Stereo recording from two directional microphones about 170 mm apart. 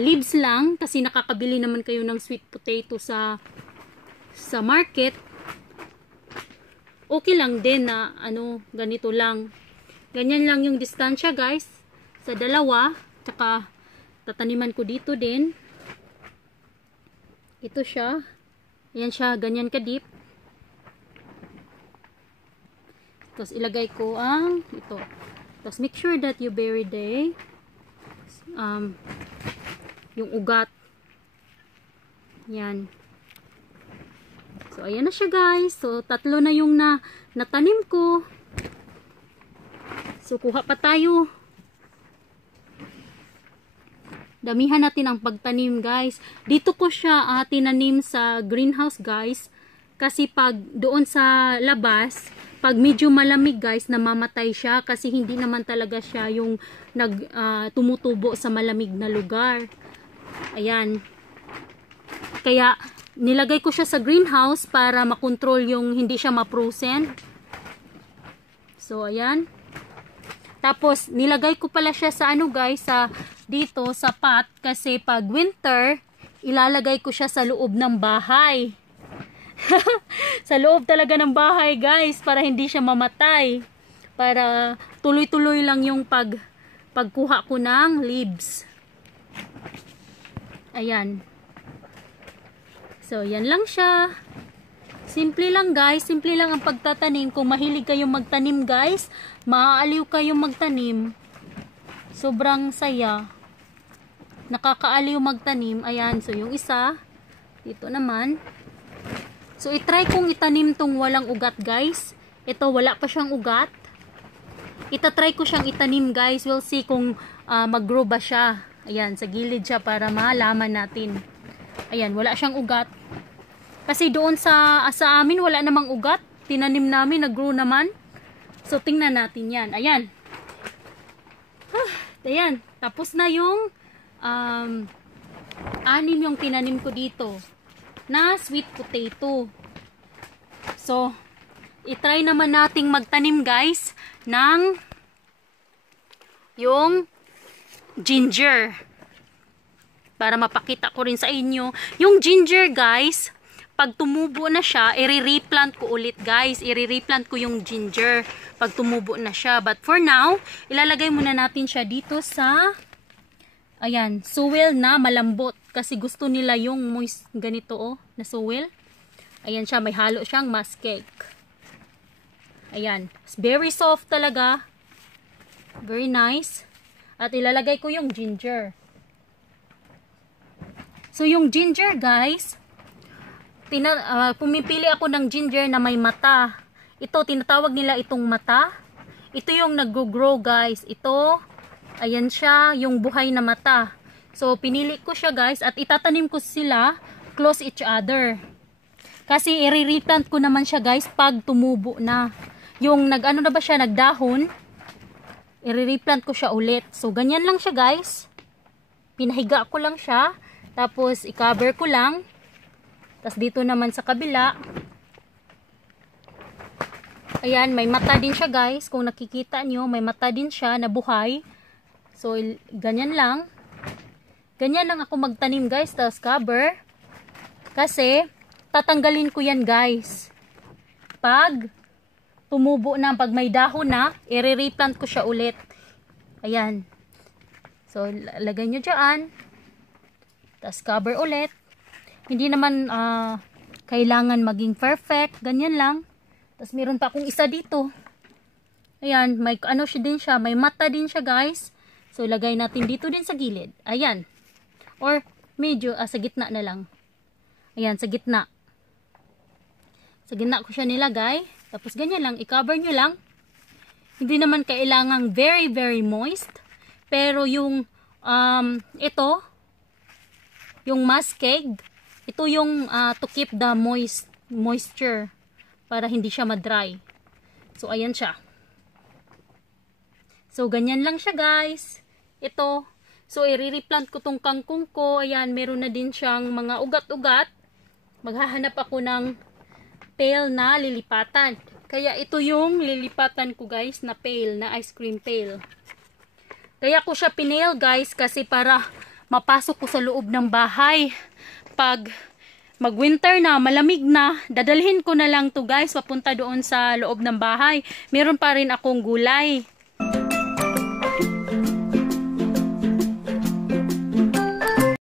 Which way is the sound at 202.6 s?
20° left (ahead or behind).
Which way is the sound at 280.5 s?
25° left (ahead or behind).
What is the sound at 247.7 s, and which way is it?
Speech, 15° left (ahead or behind).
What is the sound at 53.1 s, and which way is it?
Speech, 25° left (ahead or behind).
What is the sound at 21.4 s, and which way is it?
Run, 50° left (ahead or behind).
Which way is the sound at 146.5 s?
Centre (ahead or behind).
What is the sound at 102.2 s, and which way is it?
A woman's voice, 35° left (ahead or behind).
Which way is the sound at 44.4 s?
25° left (ahead or behind).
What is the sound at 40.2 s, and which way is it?
Speech, 35° left (ahead or behind).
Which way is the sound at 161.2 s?
15° left (ahead or behind).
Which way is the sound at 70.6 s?
25° left (ahead or behind).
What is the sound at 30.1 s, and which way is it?
A woman's voice, 30° left (ahead or behind).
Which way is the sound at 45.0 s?
20° left (ahead or behind).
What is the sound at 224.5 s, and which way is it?
A woman's voice, 20° left (ahead or behind).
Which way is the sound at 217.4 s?
15° left (ahead or behind).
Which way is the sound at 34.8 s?
25° left (ahead or behind).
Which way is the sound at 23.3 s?
25° left (ahead or behind).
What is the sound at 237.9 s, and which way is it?
Speech, 20° left (ahead or behind).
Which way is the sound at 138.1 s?
30° left (ahead or behind).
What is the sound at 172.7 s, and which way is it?
Speech, 25° left (ahead or behind).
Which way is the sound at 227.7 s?
20° left (ahead or behind).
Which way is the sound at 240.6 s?
20° left (ahead or behind).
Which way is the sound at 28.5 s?
30° left (ahead or behind).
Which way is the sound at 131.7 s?
35° left (ahead or behind).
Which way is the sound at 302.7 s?
Centre (ahead or behind).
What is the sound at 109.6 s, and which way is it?
Speech, 25° left (ahead or behind).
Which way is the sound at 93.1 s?
25° left (ahead or behind).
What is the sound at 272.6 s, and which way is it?
A woman's voice, 25° left (ahead or behind).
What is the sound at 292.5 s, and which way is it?
A woman's voice, 25° left (ahead or behind).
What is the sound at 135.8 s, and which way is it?
Speech, 30° left (ahead or behind).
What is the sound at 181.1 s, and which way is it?
Speech, 25° left (ahead or behind).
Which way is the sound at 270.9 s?
25° left (ahead or behind).